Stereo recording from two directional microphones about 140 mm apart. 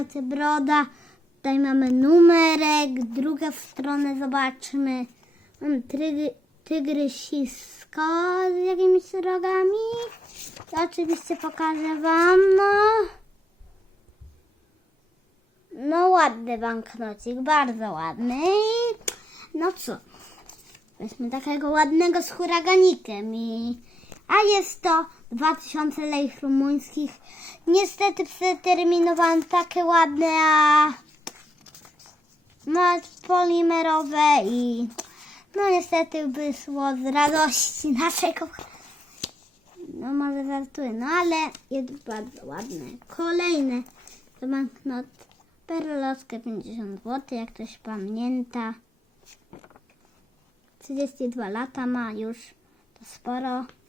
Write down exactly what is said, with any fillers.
broda. Tutaj mamy numerek, drugą stronę zobaczmy. Mam tygry, tygrysisko z jakimiś rogami. To oczywiście pokażę wam, no. No ładny banknocik, bardzo ładny. No co, weźmy takiego ładnego z huraganikiem. I... A jest to dwa tysiące lejch rumuńskich. Niestety przeterminowałem takie ładne, a no, polimerowe i no niestety wyszło z radości naszego. No może żartuję, no ale jest bardzo ładne. Kolejne to banknot perlowskie pięćdziesiąt złotych, jak ktoś pamięta. trzydzieści dwa lata ma już, to sporo.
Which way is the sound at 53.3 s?
15° left (ahead or behind).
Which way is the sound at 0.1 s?
10° right (ahead or behind).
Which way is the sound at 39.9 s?
15° right (ahead or behind).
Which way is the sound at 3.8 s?
5° left (ahead or behind).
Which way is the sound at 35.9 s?
5° right (ahead or behind).